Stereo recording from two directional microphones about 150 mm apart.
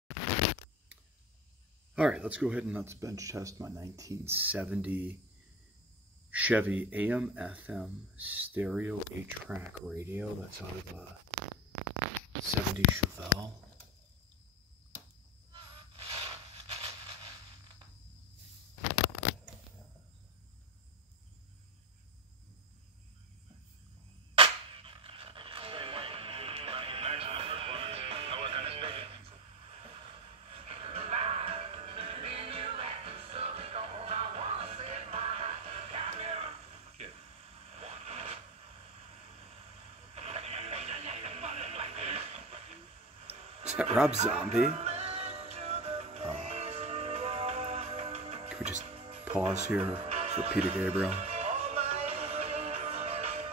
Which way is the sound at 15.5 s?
40° right (ahead or behind).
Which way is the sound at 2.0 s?
5° right (ahead or behind).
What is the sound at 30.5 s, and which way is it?
Music, 40° right (ahead or behind).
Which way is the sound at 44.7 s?
45° right (ahead or behind).